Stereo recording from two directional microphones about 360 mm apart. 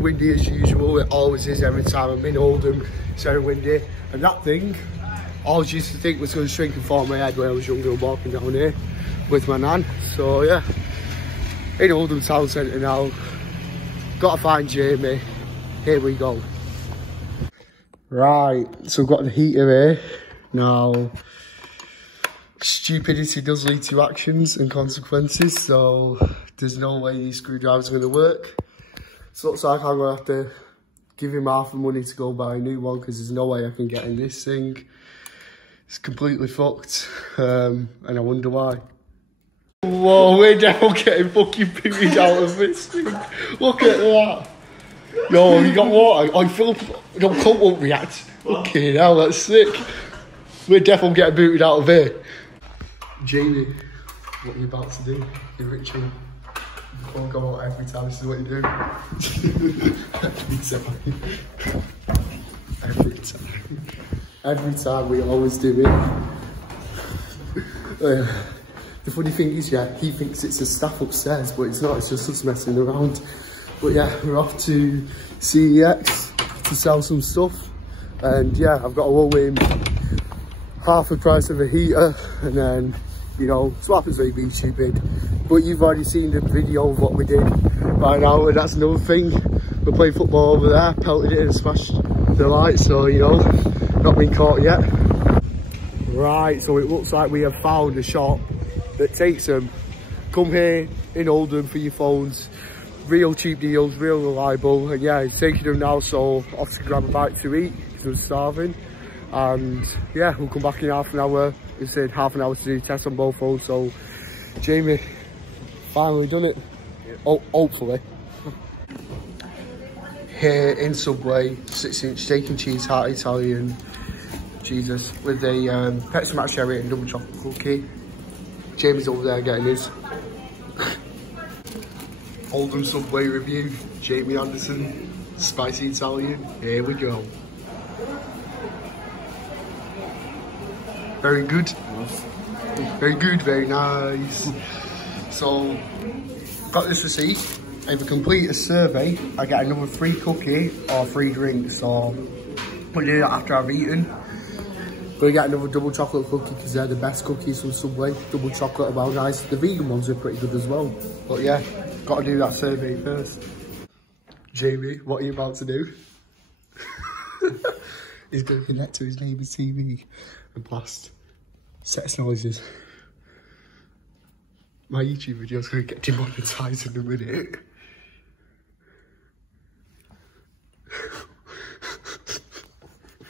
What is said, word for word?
Windy as usual, it always is every time I'm in Oldham, it's very windy. And that thing, I always used to think was going to shrink and fall my head when I was younger and walking down here with my nan. So yeah, in Oldham town centre now, gotta find Jamie, here we go. Right, so I've got the heater here. Now, stupidity does lead to actions and consequences, so there's no way these screwdrivers are going to work. So it looks like I'm going to have to give him half the money to go buy a new one because there's no way I can get in this thing. It's completely fucked, um, and I wonder why. Whoa, we're now getting fucking pooted out of this thing. Look at that. Yo, you got water? Oh, you feel no coat won't react. Okay, now that's sick. We're definitely getting booted out of here. Jamie, what are you about to do in Richmond? You can't go out every time, this is what you do. Every time. Every time. Every time we always do it. Uh, the funny thing is, yeah, he thinks it's the staff upstairs, but it's not, it's just us messing around. But yeah, we're off to C E X to sell some stuff. And yeah, I've got to owe him half the price of a heater, and then, you know, so happens they be stupid. But you've already seen the video of what we did by now, and that's another thing. We're playing football over there, pelted it and smashed the light, so, you know, not been caught yet. Right, so it looks like we have found a shop that takes them. Come here in Oldham for your phones. Real cheap deals, real reliable, and yeah, it's taking them now, so off to grab a bite to eat because I'm starving. And yeah, we'll come back in half an hour. We said half an hour to do tests on both phones, so Jamie, finally done it. Yeah. Oh, hopefully. Here in Subway, six inch steak and cheese heart Italian, Jesus, with a um, Pepsi Max cherry and double chocolate cookie. Jamie's over there getting his. Oldham Subway review, Jamie Anderson, spicy Italian, here we go. Very good, very good, very nice. So, got this receipt. If I complete a survey, I get another free cookie or free drink. So, we'll do that after I've eaten. We'll get another double chocolate cookie because they're the best cookies from Subway. Double chocolate are well nice. The vegan ones are pretty good as well. But yeah, got to do that survey first. Jamie, what are you about to do? He's going to connect to his neighbour's T V and blast sex noises. My YouTube video's going to get demonetised in a minute.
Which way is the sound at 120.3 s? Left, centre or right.
Centre.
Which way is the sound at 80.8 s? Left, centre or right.
Centre.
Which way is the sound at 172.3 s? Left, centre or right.
Centre.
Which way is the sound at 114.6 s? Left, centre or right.
Centre.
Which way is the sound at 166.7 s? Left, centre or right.
Centre.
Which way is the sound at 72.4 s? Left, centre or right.
Centre.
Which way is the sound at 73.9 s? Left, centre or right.
Centre.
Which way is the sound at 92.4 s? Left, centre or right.
Centre.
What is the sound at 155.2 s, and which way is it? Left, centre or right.
Speech, centre.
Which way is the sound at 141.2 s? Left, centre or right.
Centre.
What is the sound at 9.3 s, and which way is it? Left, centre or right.
Speech, centre.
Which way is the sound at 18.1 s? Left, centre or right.
Centre.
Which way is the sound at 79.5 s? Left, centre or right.
Centre.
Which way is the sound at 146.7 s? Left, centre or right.
Centre.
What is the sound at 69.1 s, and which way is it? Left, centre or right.
Speech, centre.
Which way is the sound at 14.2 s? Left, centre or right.
Centre.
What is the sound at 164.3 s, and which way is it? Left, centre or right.
Speech, centre.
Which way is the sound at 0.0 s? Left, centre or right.
Centre.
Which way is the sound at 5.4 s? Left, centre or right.
Centre.